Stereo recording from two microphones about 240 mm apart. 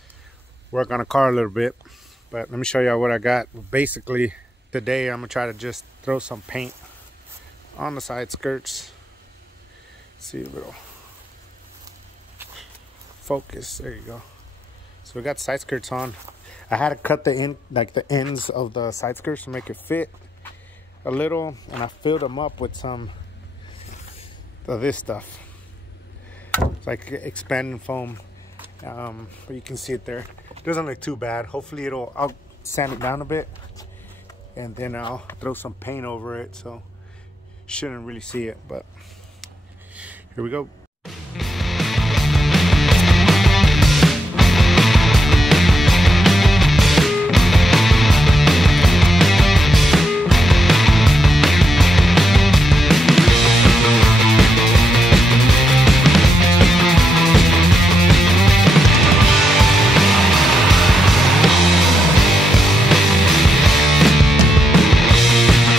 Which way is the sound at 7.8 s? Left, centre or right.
Centre.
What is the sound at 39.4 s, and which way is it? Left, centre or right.
Music, centre.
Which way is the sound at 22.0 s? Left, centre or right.
Left.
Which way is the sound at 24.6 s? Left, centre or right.
Centre.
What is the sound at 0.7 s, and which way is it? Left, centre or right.
Speech, centre.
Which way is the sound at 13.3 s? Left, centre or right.
Centre.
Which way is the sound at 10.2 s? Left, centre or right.
Centre.